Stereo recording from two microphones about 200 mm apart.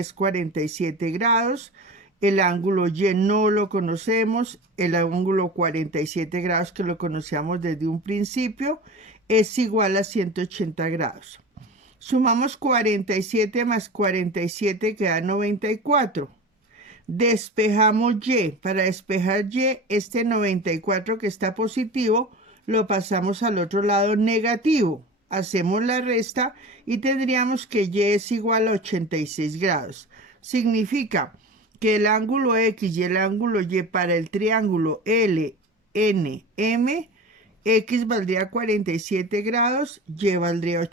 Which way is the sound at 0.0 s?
35° right (ahead or behind).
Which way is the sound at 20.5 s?
30° right (ahead or behind).